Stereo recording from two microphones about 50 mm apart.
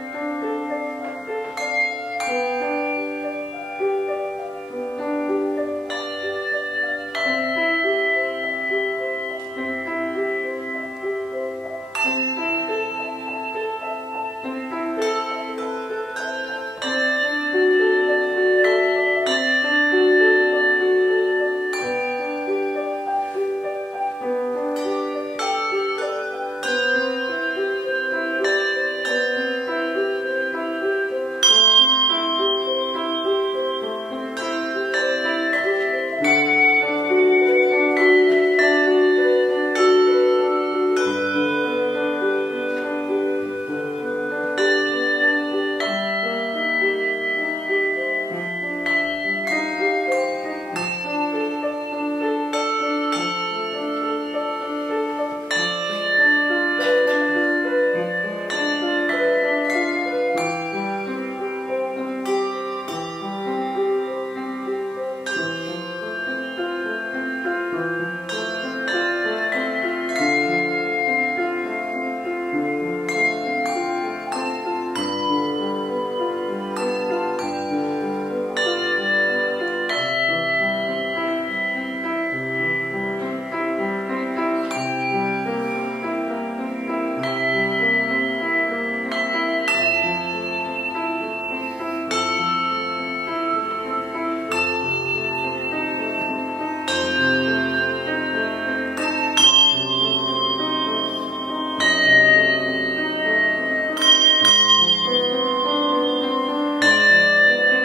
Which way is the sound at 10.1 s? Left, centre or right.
Centre.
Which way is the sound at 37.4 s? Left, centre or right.
Centre.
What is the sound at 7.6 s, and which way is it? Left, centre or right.
Music, centre.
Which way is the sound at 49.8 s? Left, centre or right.
Centre.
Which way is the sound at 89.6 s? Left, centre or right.
Centre.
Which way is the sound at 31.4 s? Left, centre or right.
Centre.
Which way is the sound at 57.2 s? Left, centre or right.
Centre.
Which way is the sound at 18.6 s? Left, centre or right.
Centre.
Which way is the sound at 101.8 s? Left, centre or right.
Centre.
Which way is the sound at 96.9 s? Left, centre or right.
Centre.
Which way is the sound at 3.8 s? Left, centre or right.
Centre.